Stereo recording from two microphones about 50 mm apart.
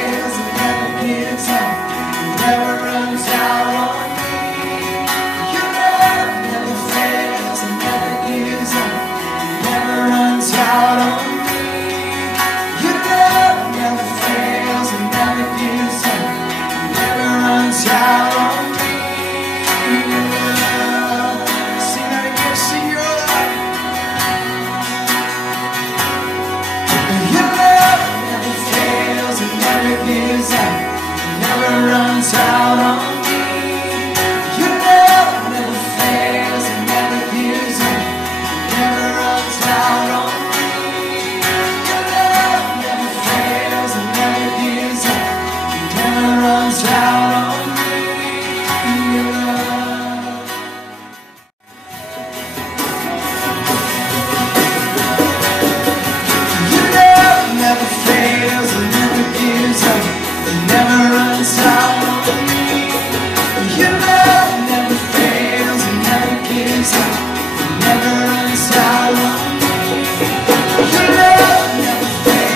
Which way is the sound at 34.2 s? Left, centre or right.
Centre.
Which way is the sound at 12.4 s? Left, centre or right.
Centre.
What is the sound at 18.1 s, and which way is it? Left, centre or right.
Music, centre.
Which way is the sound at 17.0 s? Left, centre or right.
Centre.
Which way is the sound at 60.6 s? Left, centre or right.
Centre.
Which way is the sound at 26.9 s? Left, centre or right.
Centre.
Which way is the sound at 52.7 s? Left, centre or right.
Centre.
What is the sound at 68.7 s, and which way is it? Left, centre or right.
Music, centre.